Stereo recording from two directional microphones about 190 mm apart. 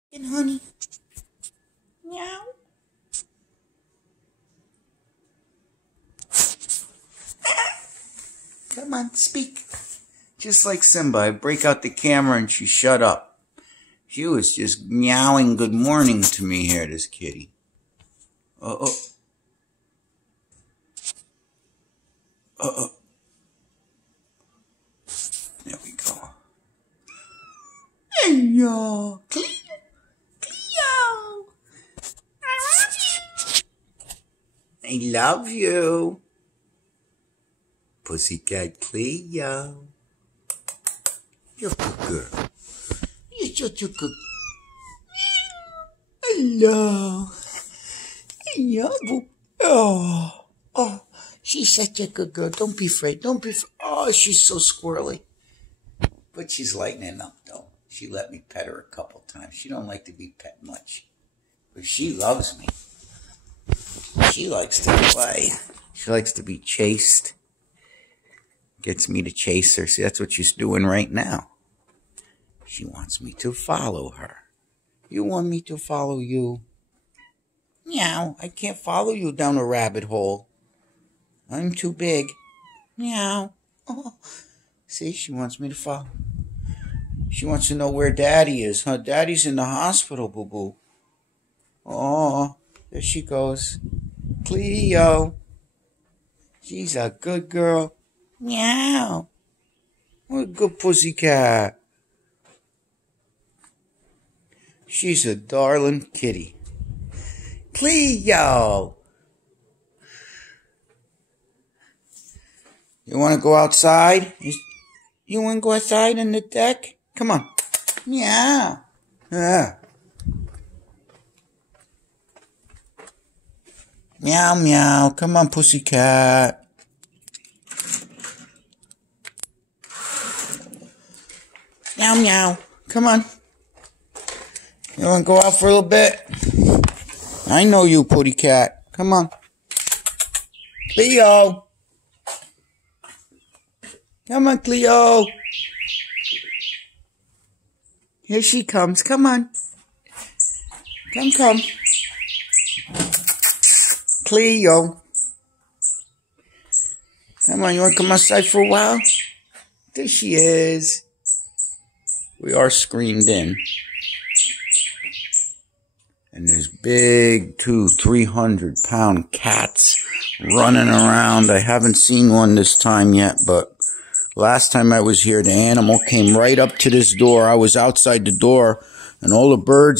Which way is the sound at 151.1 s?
25° left (ahead or behind).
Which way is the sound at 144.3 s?
35° left (ahead or behind).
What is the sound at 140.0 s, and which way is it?
Typing, centre (ahead or behind).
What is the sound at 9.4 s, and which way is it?
Speech, 15° left (ahead or behind).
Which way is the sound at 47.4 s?
40° left (ahead or behind).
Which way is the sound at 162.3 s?
25° left (ahead or behind).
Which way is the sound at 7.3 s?
25° left (ahead or behind).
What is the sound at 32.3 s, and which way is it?
Cat, 5° left (ahead or behind).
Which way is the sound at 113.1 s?
20° left (ahead or behind).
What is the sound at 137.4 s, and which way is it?
Speech, 30° left (ahead or behind).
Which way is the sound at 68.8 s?
10° left (ahead or behind).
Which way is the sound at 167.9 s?
10° right (ahead or behind).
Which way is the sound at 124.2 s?
35° left (ahead or behind).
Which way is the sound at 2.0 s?
10° left (ahead or behind).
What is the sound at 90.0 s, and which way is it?
Speech, centre (ahead or behind).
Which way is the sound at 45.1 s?
25° left (ahead or behind).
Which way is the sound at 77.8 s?
Centre (ahead or behind).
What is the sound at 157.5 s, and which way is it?
Speech, 15° left (ahead or behind).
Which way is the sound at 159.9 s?
10° left (ahead or behind).